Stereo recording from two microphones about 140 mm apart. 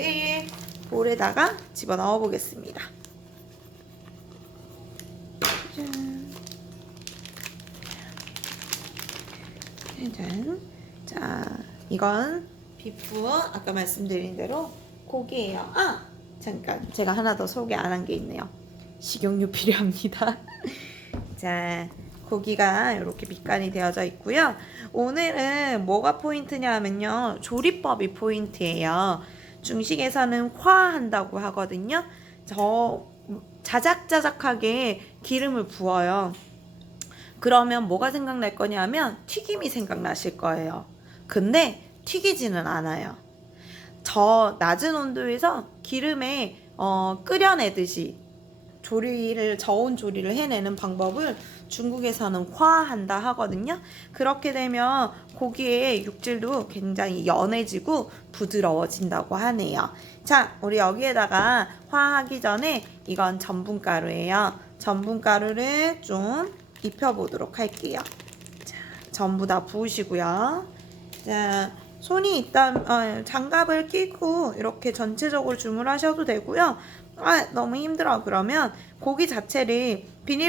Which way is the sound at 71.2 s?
55° right (ahead or behind).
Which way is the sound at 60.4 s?
20° right (ahead or behind).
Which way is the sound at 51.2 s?
60° right (ahead or behind).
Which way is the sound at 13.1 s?
80° right.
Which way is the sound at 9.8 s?
10° right (ahead or behind).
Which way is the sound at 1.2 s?
10° right (ahead or behind).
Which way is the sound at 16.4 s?
55° left (ahead or behind).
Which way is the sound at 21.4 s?
10° left (ahead or behind).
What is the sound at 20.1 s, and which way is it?
Speech, 30° right (ahead or behind).